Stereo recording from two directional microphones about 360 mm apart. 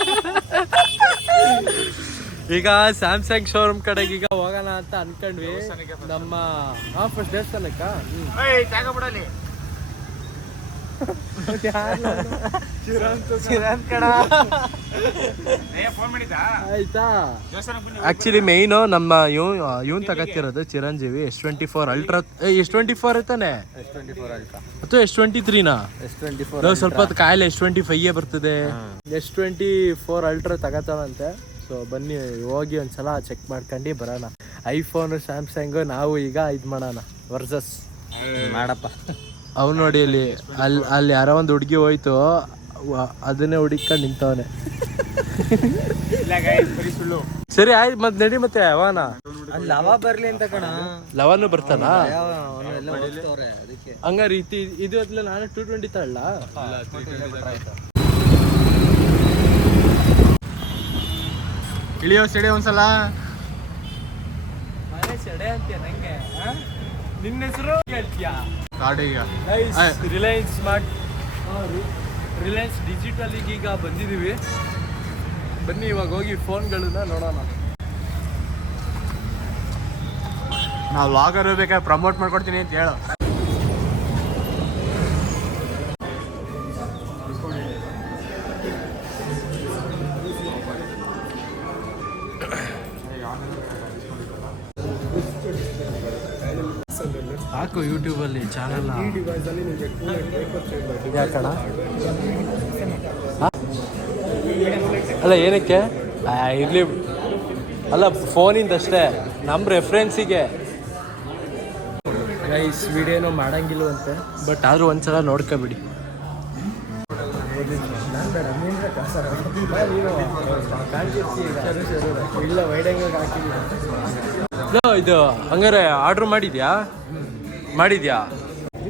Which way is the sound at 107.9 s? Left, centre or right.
Centre.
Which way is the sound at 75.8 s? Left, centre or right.
Centre.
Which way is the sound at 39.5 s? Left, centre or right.
Centre.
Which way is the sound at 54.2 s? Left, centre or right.
Right.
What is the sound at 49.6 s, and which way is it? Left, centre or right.
Speech, right.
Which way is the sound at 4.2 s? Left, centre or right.
Right.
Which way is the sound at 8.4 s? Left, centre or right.
Centre.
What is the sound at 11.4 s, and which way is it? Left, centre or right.
Speech, centre.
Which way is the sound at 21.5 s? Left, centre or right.
Centre.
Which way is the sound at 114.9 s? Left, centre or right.
Centre.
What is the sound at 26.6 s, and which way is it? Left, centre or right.
Speech, centre.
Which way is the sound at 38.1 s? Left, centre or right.
Left.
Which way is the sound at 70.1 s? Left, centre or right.
Centre.